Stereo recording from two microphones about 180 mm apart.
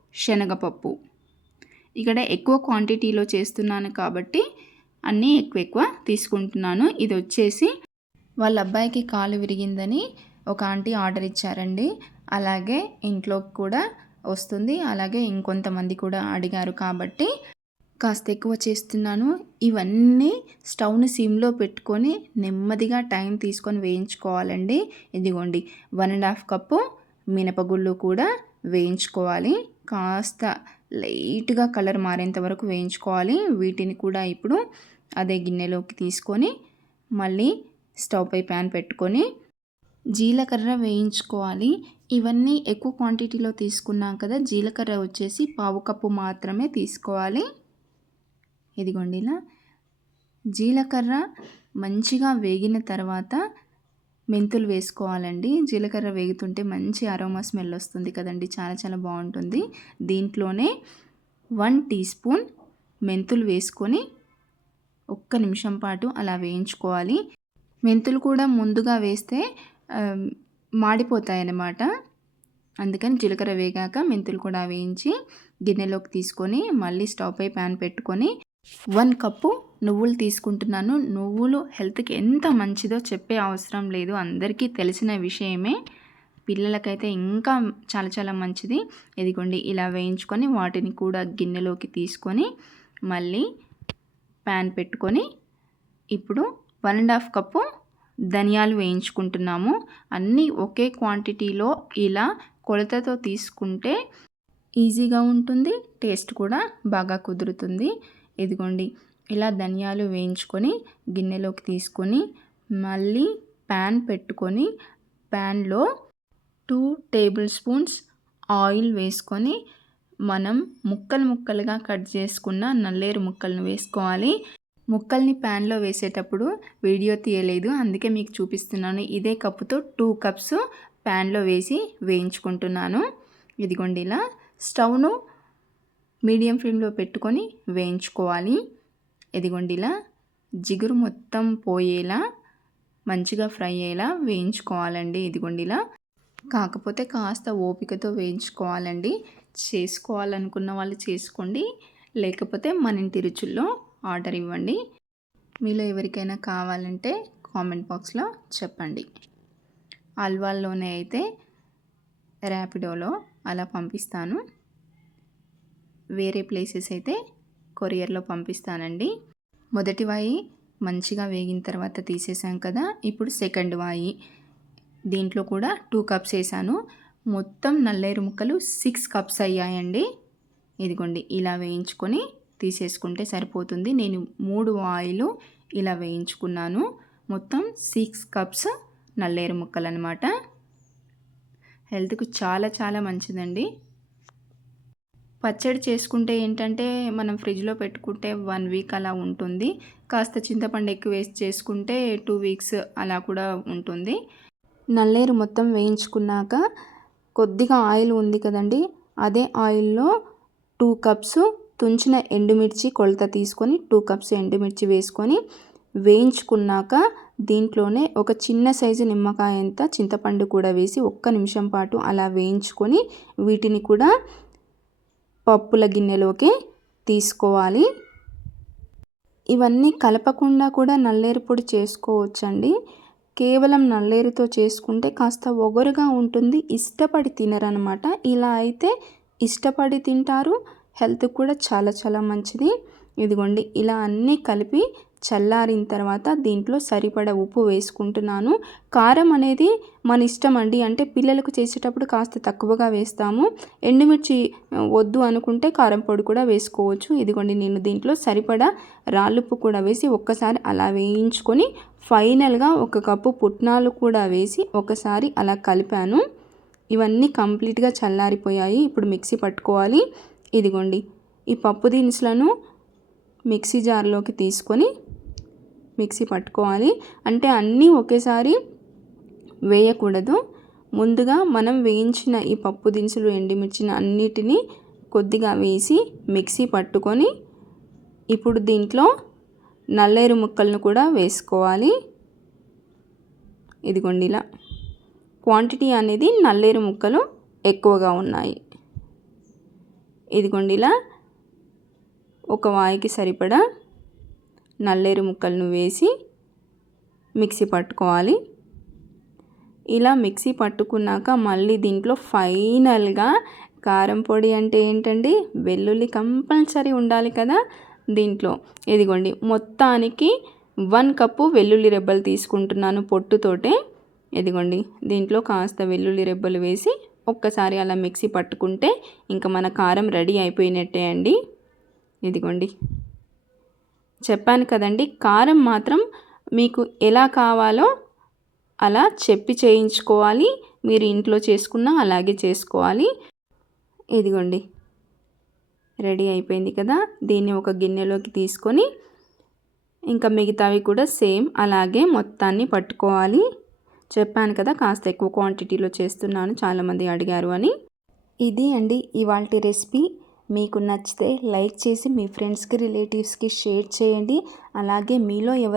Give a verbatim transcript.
శనగపప్పు. ఇక్కడ ఎక్కువ క్వాంటిటీలో చేస్తున్నాను కాబట్టి అన్నీ ఎక్కువ ఎక్కువ తీసుకుంటున్నాను. ఇది వచ్చేసి వాళ్ళ అబ్బాయికి కాలు విరిగిందని ఒక ఆంటీ ఆర్డర్ ఇచ్చారండి. అలాగే ఇంట్లోకి కూడా వస్తుంది, అలాగే ఇంకొంతమంది కూడా అడిగారు కాబట్టి కాస్త ఎక్కువ చేస్తున్నాను. ఇవన్నీ స్టవ్ని సిమ్లో పెట్టుకొని నెమ్మదిగా టైం తీసుకొని వేయించుకోవాలండి. ఇదిగోండి వన్ అండ్ హాఫ్ కప్పు మినపగుళ్ళు కూడా వేయించుకోవాలి. కాస్త లైట్గా కలర్ మారేంత వరకు వేయించుకోవాలి. వీటిని కూడా ఇప్పుడు అదే గిన్నెలోకి తీసుకొని మళ్ళీ స్టవ్ పై ప్యాన్ పెట్టుకొని జీలకర్ర వేయించుకోవాలి. ఇవన్నీ ఎక్కువ క్వాంటిటీలో తీసుకున్నాం కదా, జీలకర్ర వచ్చేసి పావు కప్పు మాత్రమే తీసుకోవాలి. ఇదిగోండి ఇలా జీలకర్ర మంచిగా వేగిన తర్వాత మెంతులు వేసుకోవాలండి. జీలకర్ర వేగుతుంటే మంచి అరోమా స్మెల్ వస్తుంది కదండి, చాలా చాలా బాగుంటుంది. దీంట్లోనే వన్ టీ స్పూన్ మెంతులు వేసుకొని ఒక్క నిమిషం పాటు అలా వేయించుకోవాలి. మెంతులు కూడా ముందుగా వేస్తే మాడిపోతాయి అన్నమాట, అందుకని జీలకర్ర వేగాక మెంతులు కూడా వేయించి గిన్నెలోకి తీసుకొని మళ్ళీ స్టవ్ పై ప్యాన్ పెట్టుకొని వన్ కప్పు నువ్వులు తీసుకుంటున్నాను. నువ్వులు హెల్త్కి ఎంత మంచిదో చెప్పే అవసరం లేదు, అందరికీ తెలిసిన విషయమే. పిల్లలకైతే ఇంకా చాలా చాలా మంచిది. ఇదిగోండి ఇలా వేయించుకొని వాటిని కూడా గిన్నెలోకి తీసుకొని మళ్ళీ ప్యాన్ పెట్టుకొని ఇప్పుడు వన్ అండ్ హాఫ్ కప్పు ధనియాలు వేయించుకుంటున్నాము. అన్నీ ఒకే క్వాంటిటీలో ఇలా కొలతతో తీసుకుంటే ఈజీగా ఉంటుంది, టేస్ట్ కూడా బాగా కుదురుతుంది. ఇదిగోండి ఇలా ధనియాలు వేయించుకొని గిన్నెలోకి తీసుకొని మళ్ళీ ప్యాన్ పెట్టుకొని ప్యాన్లో టూ టేబుల్ స్పూన్స్ ఆయిల్ వేసుకొని మనం ముక్కలు ముక్కలుగా కట్ చేసుకున్న నల్లేరు ముక్కలను వేసుకోవాలి. ముక్కల్ని ప్యాన్లో వేసేటప్పుడు వీడియో తీయలేదు, అందుకే మీకు చూపిస్తున్నాను. ఇదే కప్పుతో టూ కప్స్ ప్యాన్లో వేసి వేయించుకుంటున్నాను. ఇదిగోండి ఇలా స్టవ్ను మీడియం ఫ్లేమ్లో పెట్టుకొని వేయించుకోవాలి. ఇదిగోండి ఇలా జిగురు మొత్తం పోయేలా మంచిగా ఫ్రై అయ్యేలా వేయించుకోవాలండి. ఇదిగోండి ఇలా కాకపోతే కాస్త ఓపికతో వేయించుకోవాలండి. చేసుకోవాలనుకున్న వాళ్ళు చేసుకోండి, లేకపోతే మన ఇంటి రుచుల్లో ఆర్డర్ ఇవ్వండి. మీలో ఎవరికైనా కావాలంటే కామెంట్ బాక్స్లో చెప్పండి. ఆల్వాల్లోనే అయితే ర్యాపిడోలో అలా పంపిస్తాను, వేరే ప్లేసెస్ అయితే కొరియర్లో పంపిస్తానండి. మొదటి వాయి మంచిగా వేగిన తర్వాత తీసేసాం కదా, ఇప్పుడు సెకండ్ వాయి దీంట్లో కూడా టూ కప్స్ వేసాను. మొత్తం నల్లేరు ముక్కలు సిక్స్ కప్స్ అయ్యాయండి. ఇదిగోండి ఇలా వేయించుకొని తీసేసుకుంటే సరిపోతుంది. నేను మూడు వాయిలు ఇలా వేయించుకున్నాను. మొత్తం సిక్స్ కప్స్ నల్లేరు ముక్కలు అన్నమాట. హెల్త్కు చాలా చాలా మంచిదండి. పచ్చడి చేసుకుంటే ఏంటంటే మనం ఫ్రిడ్జ్లో పెట్టుకుంటే వన్ వీక్ అలా ఉంటుంది. కాస్త చింతపండు ఎక్కువ వేసి చేసుకుంటే టూ వీక్స్ అలా కూడా ఉంటుంది. నల్లేరు మొత్తం వేయించుకున్నాక కొద్దిగా ఆయిల్ ఉంది కదండి, అదే ఆయిల్లో టూ కప్స్ తుంచిన ఎండుమిర్చి కొలత తీసుకొని టూ కప్స్ ఎండుమిర్చి వేసుకొని వేయించుకున్నాక దీంట్లోనే ఒక చిన్న సైజు నిమ్మకాయ అంత చింతపండు కూడా వేసి ఒక్క నిమిషం పాటు అలా వేయించుకొని వీటిని కూడా పప్పుల గిన్నెలోకి తీసుకోవాలి. ఇవన్నీ కలపకుండా కూడా నల్లేరు పొడి చేసుకోవచ్చండి. కేవలం నల్లేరుతో చేసుకుంటే కాస్త ఒగరుగా ఉంటుంది, ఇష్టపడి తినరనమాట. ఇలా అయితే ఇష్టపడి తింటారు, హెల్త్ కూడా చాలా చాలా మంచిది. ఇదిగోండి ఇలా అన్నీ కలిపి చల్లారిన తర్వాత దీంట్లో సరిపడా ఉప్పు వేసుకుంటున్నాను. కారం అనేది మన ఇష్టం అండి, అంటే పిల్లలకు చేసేటప్పుడు కాస్త తక్కువగా వేస్తాము. ఎండుమిర్చి వద్దు అనుకుంటే కారం పొడి కూడా వేసుకోవచ్చు. ఇదిగోండి నేను దీంట్లో సరిపడా రాళ్ళుప్పు కూడా వేసి ఒక్కసారి అలా వేయించుకొని ఫైనల్గా ఒక కప్పు పుట్నాలు కూడా వేసి ఒకసారి అలా కలిపాను. ఇవన్నీ కంప్లీట్గా చల్లారిపోయాయి. ఇప్పుడు మిక్సీ పట్టుకోవాలి. ఇదిగోండి ఈ పప్పు దినుసులను మిక్సీ జార్లోకి తీసుకొని మిక్సీ పట్టుకోవాలి. అంటే అన్నీ ఒకేసారి వేయకూడదు. ముందుగా మనం వేయించిన ఈ పప్పు దినుసులు ఎండుమిర్చిన అన్నిటినీ కొద్దిగా వేసి మిక్సీ పట్టుకొని ఇప్పుడు దీంట్లో నల్లేరు ముక్కలను కూడా వేసుకోవాలి. ఇదిగోండి ఇలా క్వాంటిటీ అనేది నల్లేరు ముక్కలు ఎక్కువగా ఉన్నాయి. ఇదిగోండి ఇలా ఒక వాయికి సరిపడా నల్లేరు ముక్కలను వేసి మిక్సీ పట్టుకోవాలి. ఇలా మిక్సీ పట్టుకున్నాక మళ్ళీ దీంట్లో ఫైనల్గా కారం పొడి అంటే ఏంటండి, వెల్లుల్లి కంపల్సరీ ఉండాలి కదా దీంట్లో. ఇదిగోండి మొత్తానికి వన్ కప్పు వెల్లుల్లి రెబ్బలు తీసుకుంటున్నాను పొట్టుతోటే. ఇదిగోండి దీంట్లో కాస్త వెల్లుల్లి రెబ్బలు వేసి ఒక్కసారి అలా మిక్సీ పట్టుకుంటే ఇంకా మన కారం రెడీ అయిపోయినట్టే అండి. ఇదిగోండి చెప్పాను కదండి, కారం మాత్రం మీకు ఎలా కావాలో అలా చెప్పి చేయించుకోవాలి. మీరు ఇంట్లో చేసుకున్నా అలాగే చేసుకోవాలి. ఇదిగోండి రెడీ అయిపోయింది కదా, దీన్ని ఒక గిన్నెలోకి తీసుకొని ఇంకా మిగతావి కూడా సేమ్ అలాగే మొత్తాన్ని పట్టుకోవాలి. చెప్పాను కదా కాస్త ఎక్కువ క్వాంటిటీలో చేస్తున్నాను, చాలామంది అడిగారు అని. ఇది అండి ఇవాల్టి రెసిపీ. మీకు నచ్చితే లైక్ చేసి మీ ఫ్రెండ్స్కి రిలేటివ్స్కి షేర్ చేయండి. అలాగే మీలో ఎవరు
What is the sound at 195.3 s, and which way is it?
Speech, 10° right (ahead or behind).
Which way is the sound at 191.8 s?
10° right (ahead or behind).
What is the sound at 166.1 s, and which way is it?
Speech, 15° right (ahead or behind).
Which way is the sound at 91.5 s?
5° right (ahead or behind).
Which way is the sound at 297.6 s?
15° right (ahead or behind).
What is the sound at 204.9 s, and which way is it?
A woman's voice, 25° right (ahead or behind).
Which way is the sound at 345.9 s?
10° right (ahead or behind).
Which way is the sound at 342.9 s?
5° right (ahead or behind).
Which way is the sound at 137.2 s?
15° right (ahead or behind).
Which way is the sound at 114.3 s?
10° right (ahead or behind).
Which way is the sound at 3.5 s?
5° right (ahead or behind).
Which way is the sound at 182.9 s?
10° right (ahead or behind).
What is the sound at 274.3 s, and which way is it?
Speech, 15° right (ahead or behind).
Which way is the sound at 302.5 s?
10° right (ahead or behind).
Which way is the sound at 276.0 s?
15° right (ahead or behind).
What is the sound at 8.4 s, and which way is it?
A woman's voice, 20° right (ahead or behind).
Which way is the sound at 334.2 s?
10° right (ahead or behind).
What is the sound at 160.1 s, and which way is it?
Speech, 10° right (ahead or behind).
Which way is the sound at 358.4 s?
20° right (ahead or behind).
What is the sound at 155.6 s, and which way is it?
A woman's voice, 15° right (ahead or behind).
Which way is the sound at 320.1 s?
5° right (ahead or behind).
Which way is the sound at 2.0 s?
5° right (ahead or behind).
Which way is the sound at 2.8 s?
15° left (ahead or behind).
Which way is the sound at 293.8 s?
15° right (ahead or behind).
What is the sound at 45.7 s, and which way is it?
A woman's voice, 20° right (ahead or behind).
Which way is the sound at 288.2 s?
15° right (ahead or behind).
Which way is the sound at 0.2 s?
5° right (ahead or behind).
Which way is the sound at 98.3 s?
5° right (ahead or behind).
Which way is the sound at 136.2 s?
10° right (ahead or behind).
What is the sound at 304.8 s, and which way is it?
A woman's voice, 15° right (ahead or behind).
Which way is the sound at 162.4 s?
15° right (ahead or behind).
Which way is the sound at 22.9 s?
15° right (ahead or behind).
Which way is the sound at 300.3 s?
15° right (ahead or behind).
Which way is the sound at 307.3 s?
10° right (ahead or behind).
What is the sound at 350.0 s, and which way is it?
Speech, 10° right (ahead or behind).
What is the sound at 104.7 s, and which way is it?
Speech, 15° right (ahead or behind).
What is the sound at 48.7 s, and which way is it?
A woman's voice, 15° right (ahead or behind).